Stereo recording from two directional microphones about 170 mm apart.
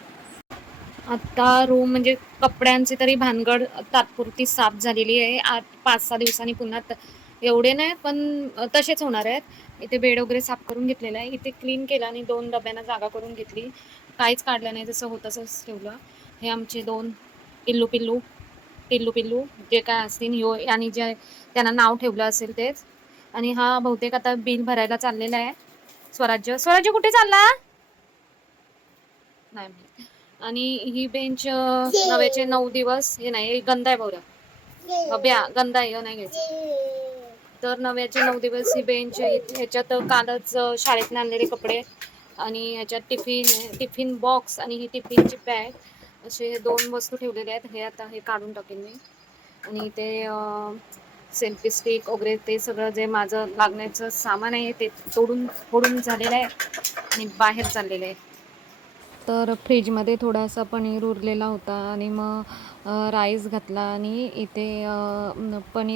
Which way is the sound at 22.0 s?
Centre (ahead or behind).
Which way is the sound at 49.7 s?
15° left (ahead or behind).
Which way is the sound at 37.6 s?
10° left (ahead or behind).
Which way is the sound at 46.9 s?
10° left (ahead or behind).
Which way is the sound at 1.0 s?
5° left (ahead or behind).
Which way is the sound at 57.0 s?
5° left (ahead or behind).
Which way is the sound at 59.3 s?
30° right (ahead or behind).